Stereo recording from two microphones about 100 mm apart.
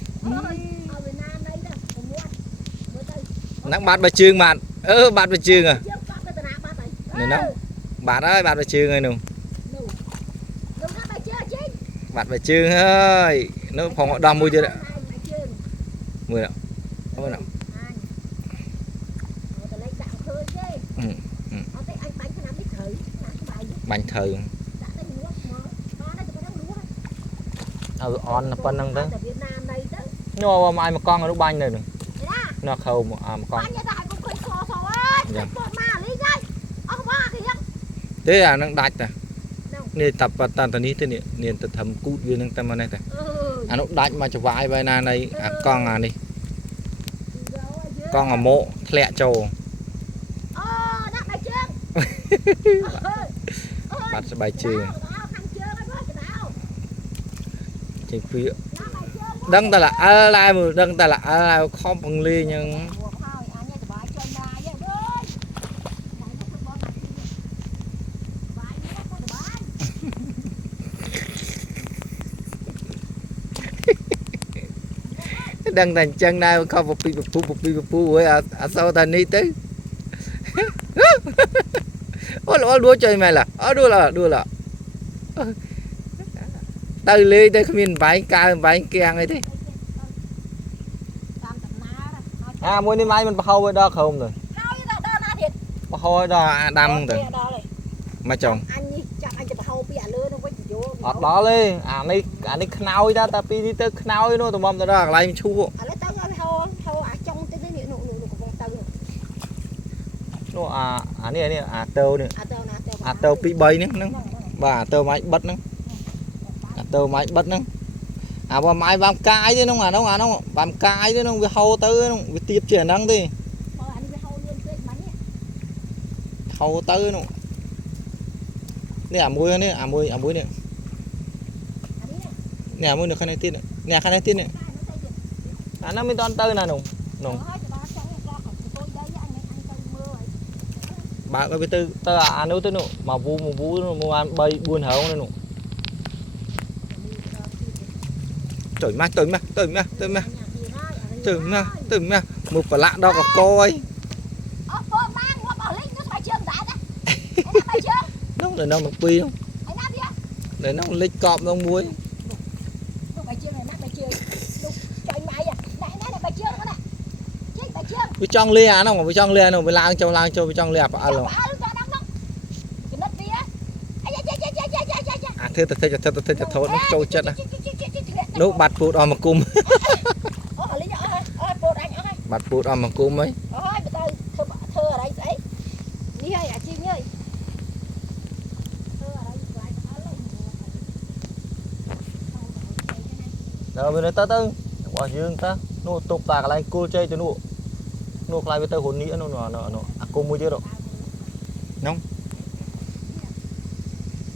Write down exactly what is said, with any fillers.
nắng bạt bạch chương bạn ơ bạt bạch chương à này nó bạt ơi bạt bạch chương ơi nè bạt bạch chương ơi nó phòng họ đầm mùi chưa đấy mười nào không nào bánh thử ừ on là phân năng đó nhô mà ai mà con ở lúc bánh này nè nó khâu mà à, con thế là nó đạch nè nên tập và tàn tàn ní thế này nên tập thầm cút viên năng tâm này này à nó đạch mà cho vãi vai na này à, con à đi con ở mộ lẹ trầu bắt bài trừ thì phía đăng ta là ai mà đăng ta là ai không bằng ly nhưng đăng thành chân này không một pi một pu một pi một pu với à sao ta ní tới ô là đua chơi mày là ô đua là đua là từ ly tới miền bãi ca bãi keng ấy thế à mua đi mai mình bao ở đó không rồi bao đó đâm rồi mà chồng ở đó đi à này à này khao ra ta pi đi tới khao nó tụi mâm tao đó lại mình chua nó à à này này à tơ này à tơ pi bay nữa nó bà tơ máy bắt nó à tơ máy bắt nó à bà máy bám cay đấy nó à nó à nó bám cay đấy nó bị hâu tới nó bị tiếp chuyển năng đi hâu tới nó nè muối này à muối à muối này nè muối được khăn này tiên này nè khăn này tiên này à nó mới toàn tơ là nồng nồng bạn ơi tư tơ à nấu tới nụ mà vu một vu mua ăn bay buôn hấu này nụ trời mà trời mà trời mà trời mà trời mà trời mà một quả lạ đâu có coi nó để nó một pi không để nó lít cọp nó muối với trong lia nó mà với trong lia nó với lang châu lang châu với trong lia à rồi à thế thế thế thế thế thôi nó trâu chết à nấu bạt bột ở mà cung bạt bột ở mà cung ấy rồi bên đây ta tư quả dương ta nó tục tạc lại cô chơi cho nó nó lại với tơ hồn nghĩa nó nó nó à cô mua chưa đâu nóng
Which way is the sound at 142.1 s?
50° left (ahead or behind).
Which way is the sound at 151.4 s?
65° left (ahead or behind).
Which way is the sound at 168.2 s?
90° left.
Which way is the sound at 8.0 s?
70° left (ahead or behind).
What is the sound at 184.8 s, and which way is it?
Horse, 90° left.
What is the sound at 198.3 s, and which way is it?
Speech, 10° left (ahead or behind).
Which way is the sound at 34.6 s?
25° left (ahead or behind).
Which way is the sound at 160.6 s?
60° left (ahead or behind).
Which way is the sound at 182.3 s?
35° left (ahead or behind).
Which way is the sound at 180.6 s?
75° left (ahead or behind).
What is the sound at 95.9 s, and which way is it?
Speech, 30° left (ahead or behind).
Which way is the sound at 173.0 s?
60° left (ahead or behind).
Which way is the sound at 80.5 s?
50° left (ahead or behind).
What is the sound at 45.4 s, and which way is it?
Speech, 90° left.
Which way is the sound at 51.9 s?
65° left (ahead or behind).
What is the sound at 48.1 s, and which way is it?
Speech, 80° left.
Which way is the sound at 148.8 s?
55° left (ahead or behind).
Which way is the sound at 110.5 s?
25° left (ahead or behind).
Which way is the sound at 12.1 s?
45° left (ahead or behind).